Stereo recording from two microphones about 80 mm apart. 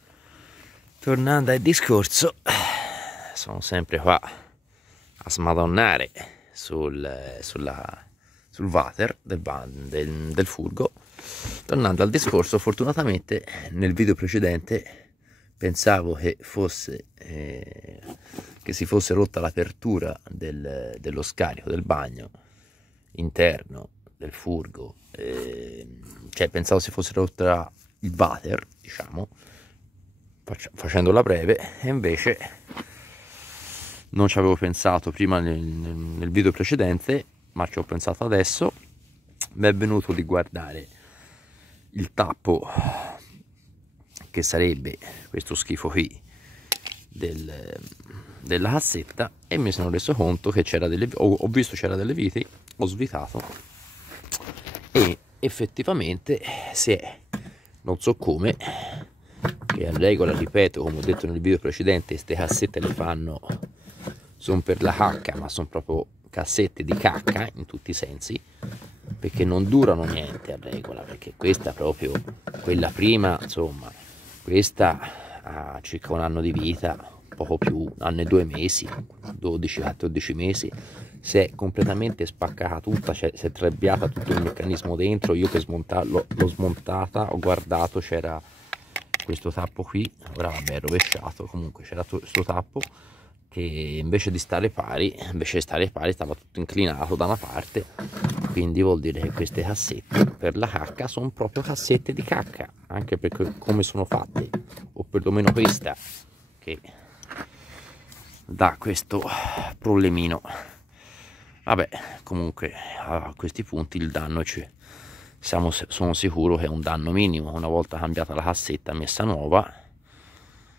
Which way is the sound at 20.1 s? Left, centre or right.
Centre.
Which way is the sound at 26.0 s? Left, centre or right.
Centre.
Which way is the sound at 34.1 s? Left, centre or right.
Centre.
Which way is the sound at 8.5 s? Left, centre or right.
Centre.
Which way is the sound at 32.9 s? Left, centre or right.
Right.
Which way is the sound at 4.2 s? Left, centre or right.
Centre.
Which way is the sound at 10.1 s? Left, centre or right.
Centre.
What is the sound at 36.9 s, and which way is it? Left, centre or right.
Speech, centre.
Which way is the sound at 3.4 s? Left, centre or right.
Centre.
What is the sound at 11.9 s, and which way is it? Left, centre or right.
Speech, centre.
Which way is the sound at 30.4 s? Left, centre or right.
Centre.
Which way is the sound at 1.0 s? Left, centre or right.
Centre.